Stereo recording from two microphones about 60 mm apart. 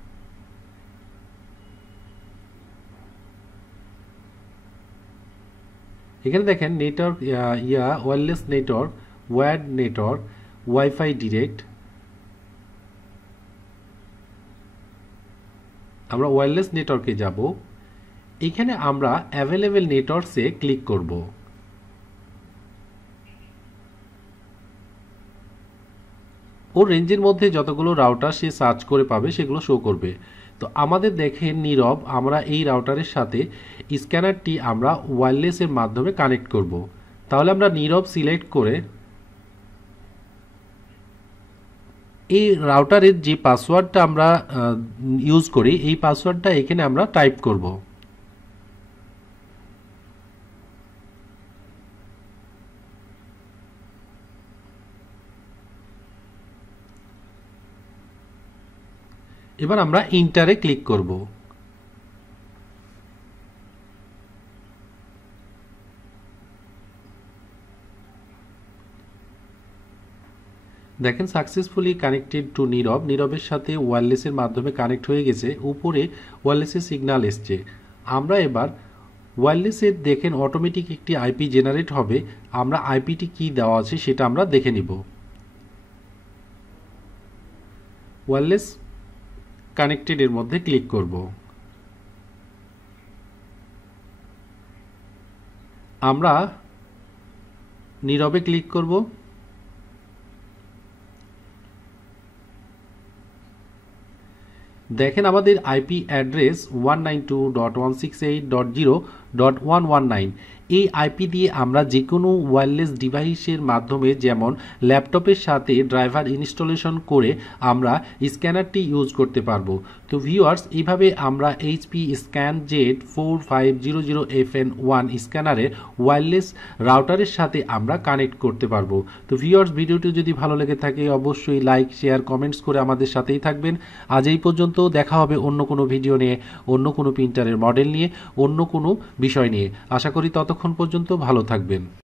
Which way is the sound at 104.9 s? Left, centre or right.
Left.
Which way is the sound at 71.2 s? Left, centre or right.
Left.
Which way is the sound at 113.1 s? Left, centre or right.
Centre.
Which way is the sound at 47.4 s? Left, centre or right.
Left.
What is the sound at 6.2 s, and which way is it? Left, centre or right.
Speech, left.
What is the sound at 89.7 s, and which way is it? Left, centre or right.
Speech, left.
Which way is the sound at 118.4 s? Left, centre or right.
Left.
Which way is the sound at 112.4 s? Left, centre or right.
Left.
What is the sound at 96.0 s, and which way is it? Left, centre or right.
Speech, left.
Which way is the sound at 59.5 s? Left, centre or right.
Left.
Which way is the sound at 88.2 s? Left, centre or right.
Left.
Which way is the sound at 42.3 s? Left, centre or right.
Centre.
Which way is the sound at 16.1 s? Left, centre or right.
Left.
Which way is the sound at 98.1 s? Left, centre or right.
Left.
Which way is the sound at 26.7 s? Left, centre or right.
Left.